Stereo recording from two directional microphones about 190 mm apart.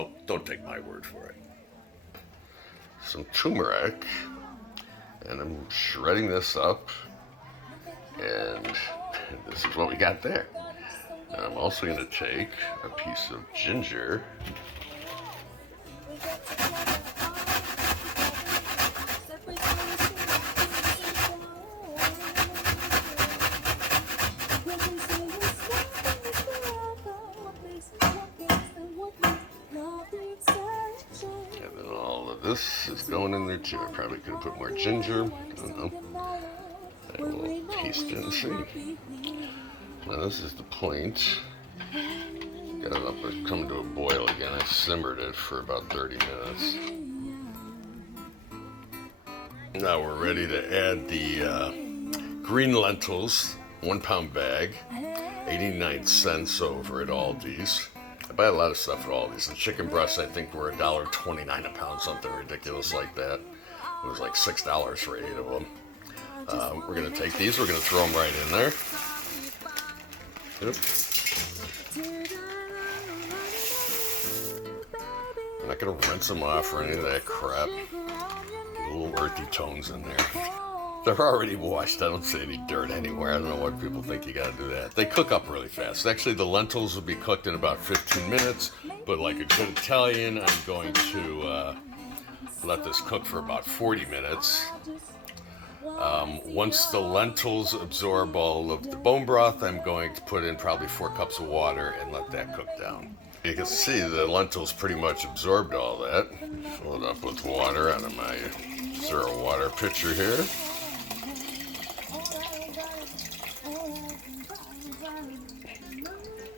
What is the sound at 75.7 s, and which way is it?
Speech, 10° right (ahead or behind).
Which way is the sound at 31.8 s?
10° right (ahead or behind).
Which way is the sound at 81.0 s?
10° right (ahead or behind).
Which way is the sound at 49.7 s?
5° right (ahead or behind).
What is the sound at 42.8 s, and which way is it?
Music, 25° right (ahead or behind).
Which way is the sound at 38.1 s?
15° right (ahead or behind).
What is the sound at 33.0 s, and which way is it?
Speech, 15° right (ahead or behind).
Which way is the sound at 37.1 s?
25° right (ahead or behind).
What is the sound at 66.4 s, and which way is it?
Speech, 10° right (ahead or behind).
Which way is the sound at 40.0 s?
25° right (ahead or behind).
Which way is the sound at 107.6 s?
5° right (ahead or behind).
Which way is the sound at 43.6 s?
20° right (ahead or behind).